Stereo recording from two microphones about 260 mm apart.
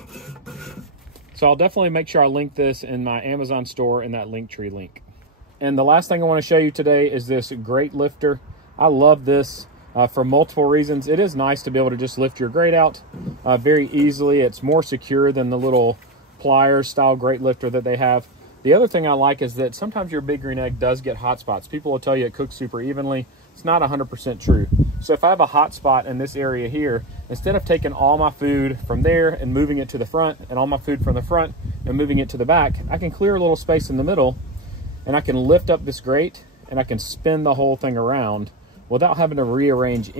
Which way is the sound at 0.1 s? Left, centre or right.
Centre.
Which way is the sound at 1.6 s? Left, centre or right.
Right.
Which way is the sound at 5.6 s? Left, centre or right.
Centre.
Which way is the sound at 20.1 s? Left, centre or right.
Centre.